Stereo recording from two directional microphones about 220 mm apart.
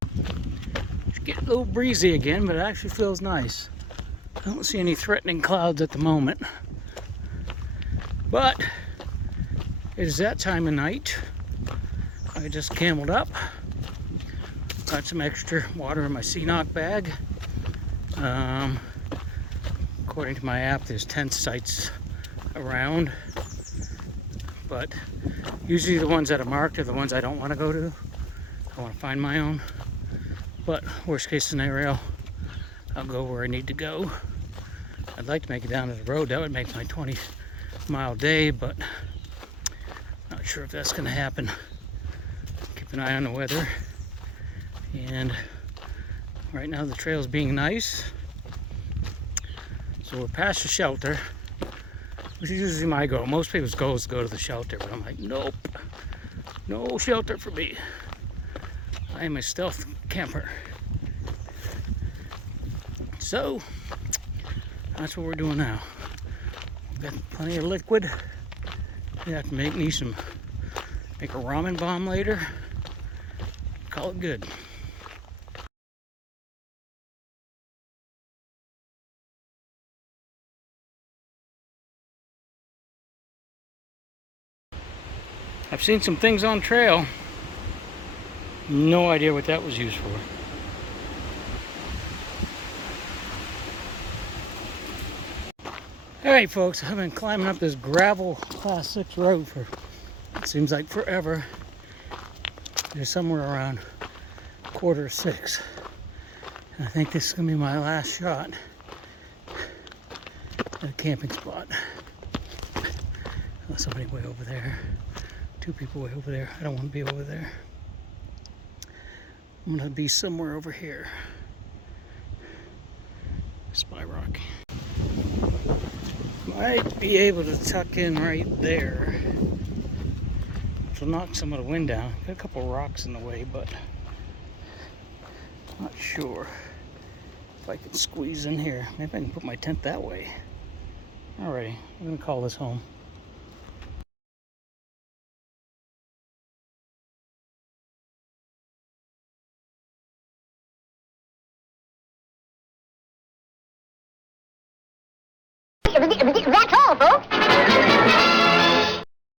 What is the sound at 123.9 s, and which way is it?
Speech, 5° right (ahead or behind).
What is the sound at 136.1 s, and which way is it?
Speech, 5° right (ahead or behind).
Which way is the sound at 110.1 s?
5° right (ahead or behind).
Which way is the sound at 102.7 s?
10° right (ahead or behind).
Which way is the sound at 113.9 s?
10° right (ahead or behind).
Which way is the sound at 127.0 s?
10° right (ahead or behind).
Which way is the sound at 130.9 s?
Centre (ahead or behind).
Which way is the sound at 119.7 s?
15° right (ahead or behind).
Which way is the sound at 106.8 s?
10° right (ahead or behind).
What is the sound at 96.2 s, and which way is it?
Speech, 5° right (ahead or behind).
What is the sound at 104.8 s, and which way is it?
Speech, 10° right (ahead or behind).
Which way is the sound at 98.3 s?
15° right (ahead or behind).